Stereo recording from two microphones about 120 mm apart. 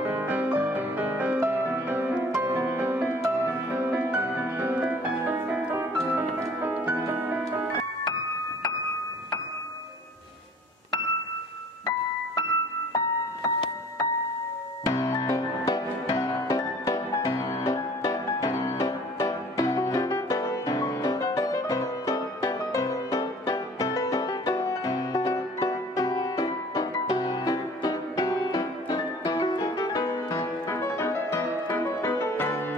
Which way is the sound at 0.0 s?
15° right (ahead or behind).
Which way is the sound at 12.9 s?
35° left (ahead or behind).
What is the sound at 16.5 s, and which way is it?
Music, 30° left (ahead or behind).